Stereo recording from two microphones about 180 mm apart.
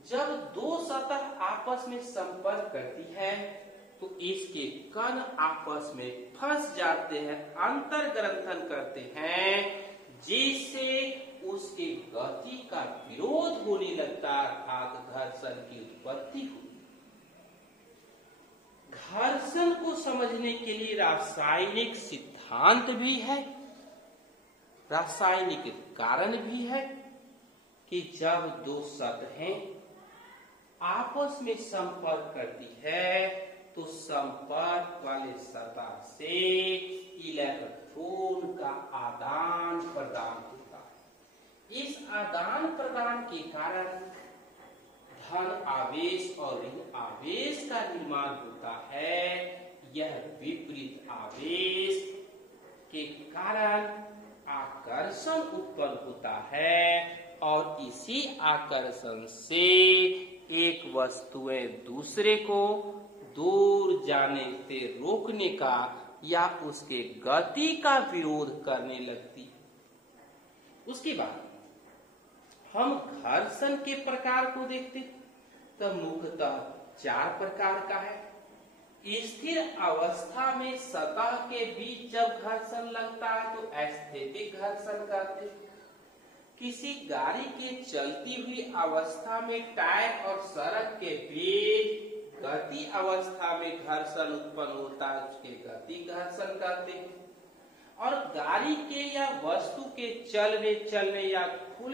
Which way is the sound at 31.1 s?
50° left (ahead or behind).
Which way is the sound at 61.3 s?
10° left (ahead or behind).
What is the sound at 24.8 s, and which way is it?
A man's voice, 20° left (ahead or behind).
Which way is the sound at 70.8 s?
45° left (ahead or behind).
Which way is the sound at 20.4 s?
50° left (ahead or behind).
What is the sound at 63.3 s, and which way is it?
A man's voice, 30° left (ahead or behind).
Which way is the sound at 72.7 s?
45° left (ahead or behind).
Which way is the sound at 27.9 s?
45° left (ahead or behind).